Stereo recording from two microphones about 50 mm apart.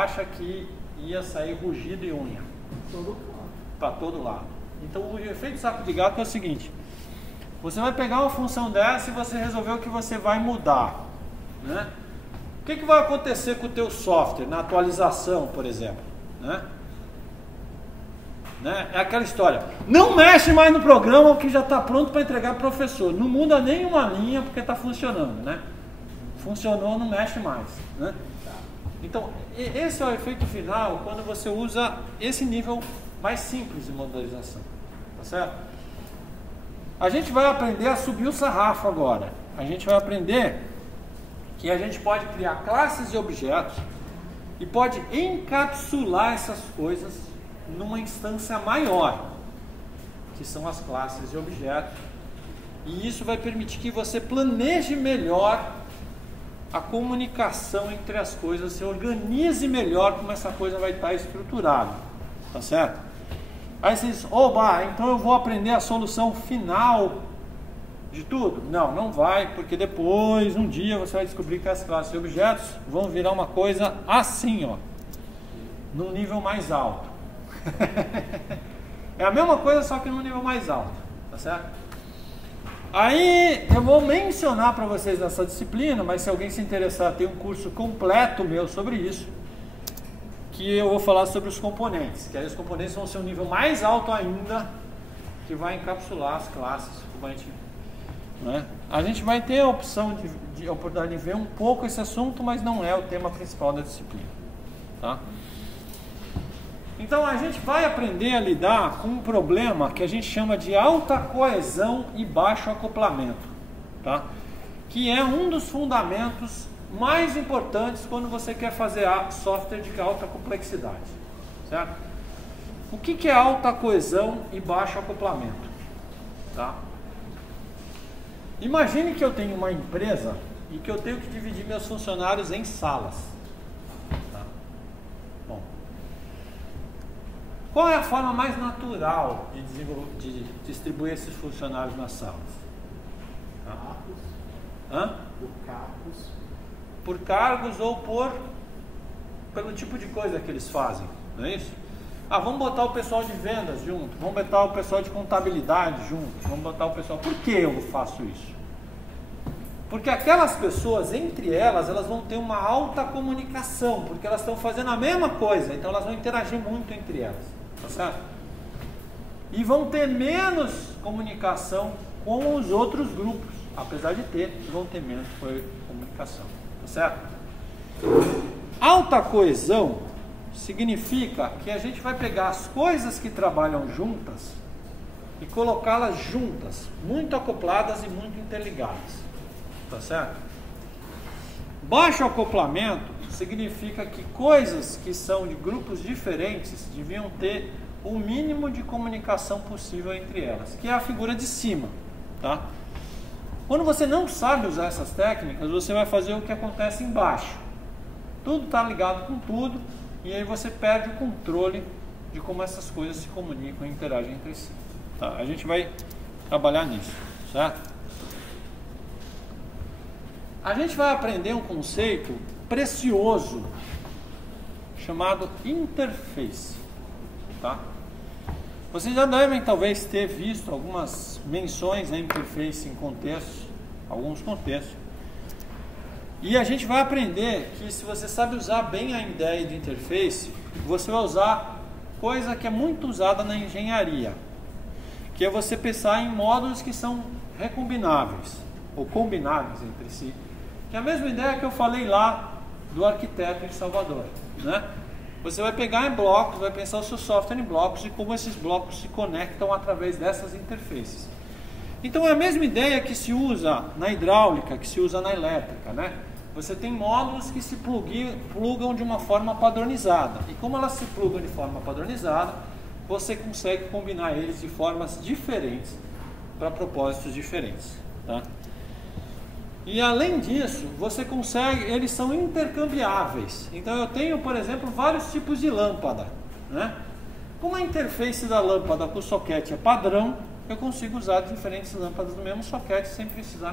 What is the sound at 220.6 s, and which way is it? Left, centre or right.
Speech, centre.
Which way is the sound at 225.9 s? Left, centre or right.
Centre.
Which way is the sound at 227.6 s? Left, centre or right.
Centre.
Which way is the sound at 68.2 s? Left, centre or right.
Centre.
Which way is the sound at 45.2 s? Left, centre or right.
Centre.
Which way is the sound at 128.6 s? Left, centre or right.
Centre.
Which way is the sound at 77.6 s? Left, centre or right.
Centre.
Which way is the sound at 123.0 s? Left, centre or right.
Centre.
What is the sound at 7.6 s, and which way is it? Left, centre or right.
A man's voice, centre.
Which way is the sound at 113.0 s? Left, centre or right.
Centre.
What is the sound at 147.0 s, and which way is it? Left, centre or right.
A man's voice, centre.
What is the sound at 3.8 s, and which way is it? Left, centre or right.
A man's voice, centre.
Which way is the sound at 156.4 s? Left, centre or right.
Centre.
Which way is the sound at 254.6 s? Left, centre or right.
Centre.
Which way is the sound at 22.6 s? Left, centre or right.
Centre.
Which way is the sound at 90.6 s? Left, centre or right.
Centre.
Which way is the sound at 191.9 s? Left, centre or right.
Centre.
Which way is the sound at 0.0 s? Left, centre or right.
Centre.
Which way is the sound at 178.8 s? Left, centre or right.
Centre.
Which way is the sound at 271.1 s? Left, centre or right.
Centre.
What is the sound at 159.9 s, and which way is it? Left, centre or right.
Speech, centre.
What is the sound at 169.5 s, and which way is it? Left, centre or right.
Speech, centre.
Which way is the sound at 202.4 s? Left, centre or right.
Centre.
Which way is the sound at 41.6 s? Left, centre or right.
Centre.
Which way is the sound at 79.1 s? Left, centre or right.
Centre.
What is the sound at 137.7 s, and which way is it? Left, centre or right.
A man's voice, centre.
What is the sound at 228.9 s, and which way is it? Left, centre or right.
A man's voice, centre.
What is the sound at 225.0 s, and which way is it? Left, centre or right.
Speech, centre.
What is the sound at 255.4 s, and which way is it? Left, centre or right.
A man's voice, centre.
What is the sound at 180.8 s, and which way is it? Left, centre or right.
A man's voice, centre.